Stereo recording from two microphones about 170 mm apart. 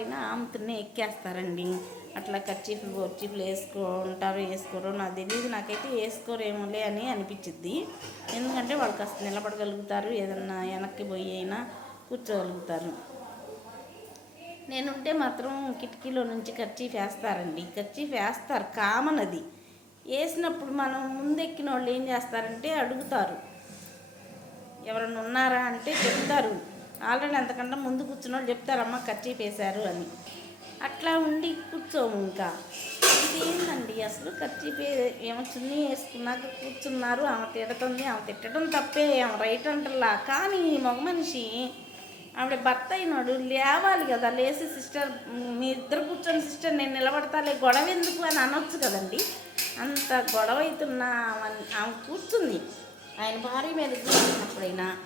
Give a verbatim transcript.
అయినా ఆమెతోనే ఎక్కేస్తారండి. అట్లా కర్చీఫ్లు బొర్చీఫ్లు వేసుకుంటారు వేసుకోరు నాకు తెలియదు, నాకైతే వేసుకోరేమోలే అని అనిపించింది. ఎందుకంటే వాళ్ళు కాస్త నిలబడగలుగుతారు, ఏదన్నా వెనక్కి పోయి అయినా కూర్చోగలుగుతారు. నేనుంటే మాత్రం కిటికీలో నుంచి కర్చీఫ్ వేస్తారండి. కర్చీఫ్ వేస్తారు, కామన్ అది. వేసినప్పుడు మనం ముందెక్కిన వాళ్ళు ఏం చేస్తారంటే అడుగుతారు, ఎవరన్నా ఉన్నారా అంటే చెప్తారు. ఆల్రెడీ అంతకంటే ముందు కూర్చున్న వాళ్ళు చెప్తారమ్మ కర్చీఫ్ వేశారు అని. అట్లా ఉండి కూర్చోము. ఇంకా ఇది ఏంటండి అసలు, కర్చీఫ్ ఏమో చున్నీ వేసుకున్నాక కూర్చున్నారు, ఆమె తిడుతుంది, ఆమె తిట్టడం తప్పే, ఆమె రైట్ అంటలా. కానీ మగ మనిషి ఆవిడ భర్త అయినాడు లేవాలి కదా, లేచి సిస్టర్ మీ ఇద్దరు కూర్చొని సిస్టర్ నేను నిలబడతాలే గొడవ ఎందుకు అని అనొచ్చు కదండి. అంత గొడవ అవుతున్నా ఆమె కూర్చుంది. ఆయన భార్య మీద కూర్చున్నప్పుడైనా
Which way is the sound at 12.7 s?
5° right (ahead or behind).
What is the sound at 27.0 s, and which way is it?
A woman's voice, centre (ahead or behind).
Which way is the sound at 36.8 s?
5° right (ahead or behind).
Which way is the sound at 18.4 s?
Centre (ahead or behind).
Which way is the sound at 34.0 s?
5° right (ahead or behind).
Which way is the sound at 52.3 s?
5° right (ahead or behind).